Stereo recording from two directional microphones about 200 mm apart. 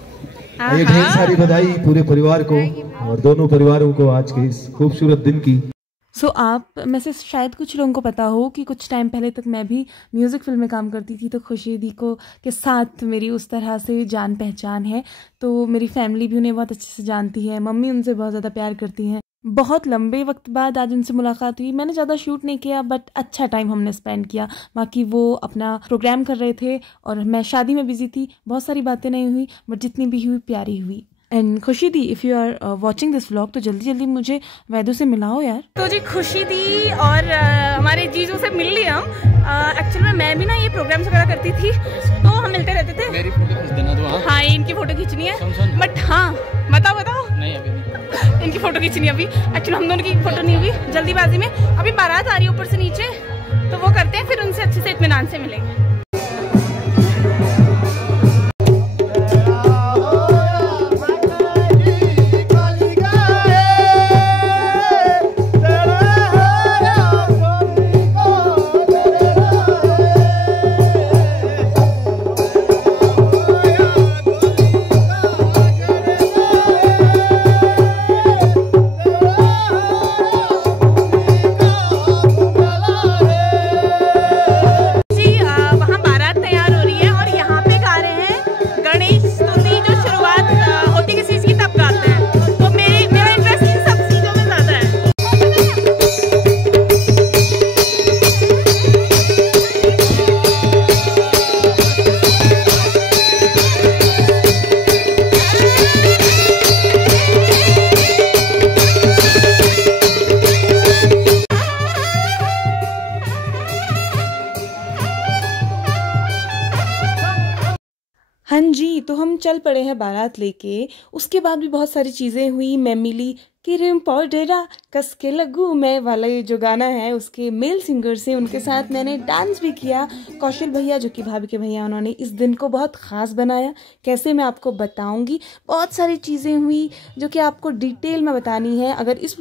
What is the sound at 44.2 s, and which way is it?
Speech, centre (ahead or behind).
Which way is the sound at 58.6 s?
30° right (ahead or behind).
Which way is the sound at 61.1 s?
40° right (ahead or behind).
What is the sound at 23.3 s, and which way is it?
A woman's voice, 25° left (ahead or behind).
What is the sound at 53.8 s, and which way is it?
Speech, centre (ahead or behind).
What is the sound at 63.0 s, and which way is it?
Music, 5° left (ahead or behind).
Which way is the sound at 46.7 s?
5° left (ahead or behind).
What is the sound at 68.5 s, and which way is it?
Music, 25° right (ahead or behind).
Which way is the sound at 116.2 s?
5° right (ahead or behind).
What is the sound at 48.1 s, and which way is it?
Speech, 5° right (ahead or behind).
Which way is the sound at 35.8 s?
15° right (ahead or behind).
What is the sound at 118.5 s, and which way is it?
A woman's voice, 30° left (ahead or behind).